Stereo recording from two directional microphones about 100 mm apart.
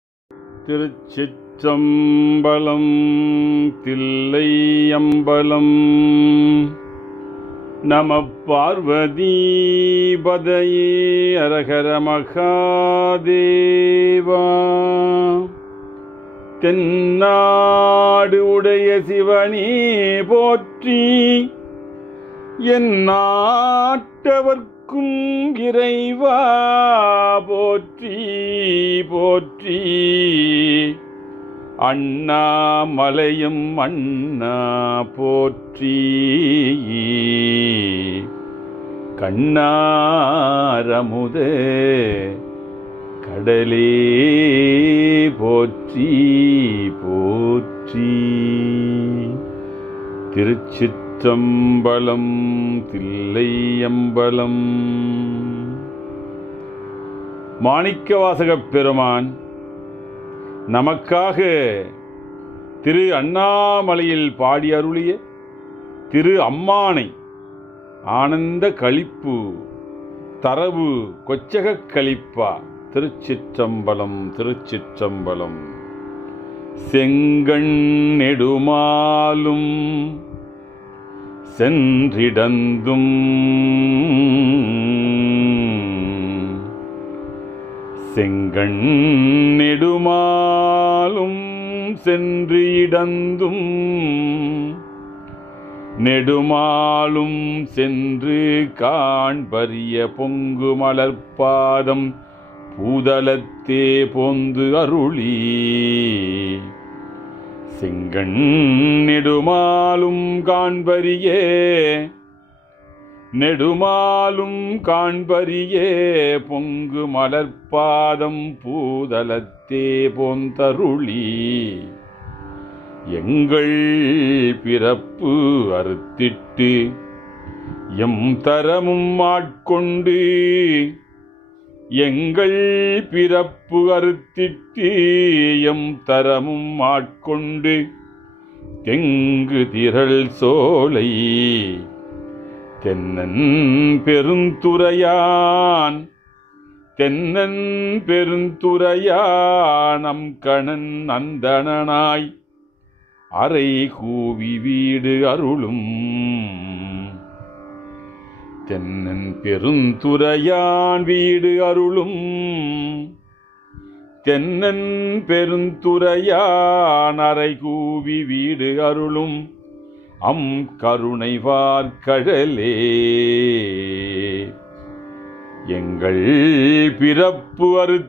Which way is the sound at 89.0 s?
25° left (ahead or behind).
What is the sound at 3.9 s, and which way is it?
Mantra, 25° left (ahead or behind).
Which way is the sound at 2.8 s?
10° left (ahead or behind).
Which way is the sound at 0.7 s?
35° left (ahead or behind).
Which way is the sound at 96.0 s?
20° left (ahead or behind).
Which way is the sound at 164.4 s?
30° left (ahead or behind).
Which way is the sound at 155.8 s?
20° left (ahead or behind).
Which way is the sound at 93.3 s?
20° left (ahead or behind).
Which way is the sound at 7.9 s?
15° left (ahead or behind).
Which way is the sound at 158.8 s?
25° left (ahead or behind).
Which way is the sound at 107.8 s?
25° left (ahead or behind).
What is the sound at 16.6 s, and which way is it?
Mantra, 10° left (ahead or behind).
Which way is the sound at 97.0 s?
10° left (ahead or behind).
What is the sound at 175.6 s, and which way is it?
Mantra, 30° left (ahead or behind).